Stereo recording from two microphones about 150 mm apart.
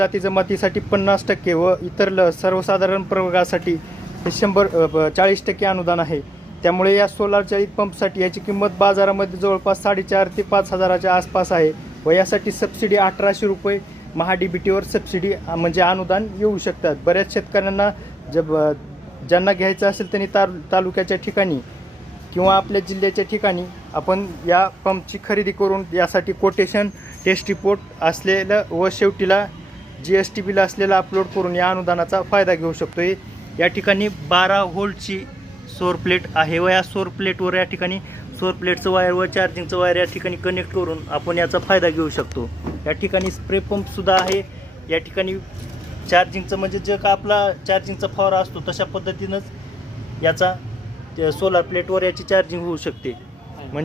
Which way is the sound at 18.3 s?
15° left (ahead or behind).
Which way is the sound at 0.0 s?
10° left (ahead or behind).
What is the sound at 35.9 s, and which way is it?
Speech, 5° left (ahead or behind).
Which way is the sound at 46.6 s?
25° left (ahead or behind).